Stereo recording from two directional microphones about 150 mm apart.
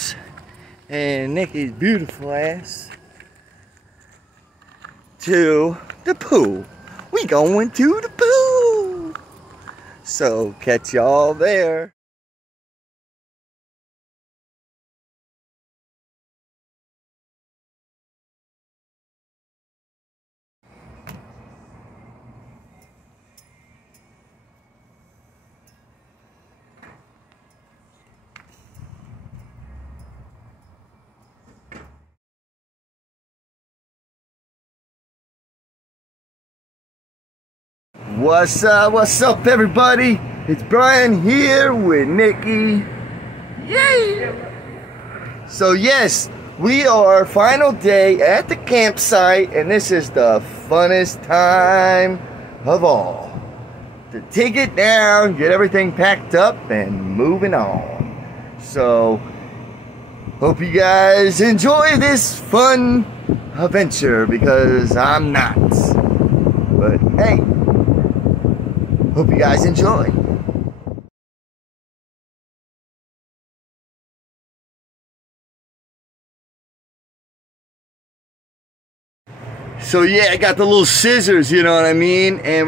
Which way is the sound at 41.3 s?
Centre (ahead or behind).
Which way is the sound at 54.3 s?
Centre (ahead or behind).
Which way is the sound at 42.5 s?
20° left (ahead or behind).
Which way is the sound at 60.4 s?
Centre (ahead or behind).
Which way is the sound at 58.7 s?
Centre (ahead or behind).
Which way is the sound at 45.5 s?
Centre (ahead or behind).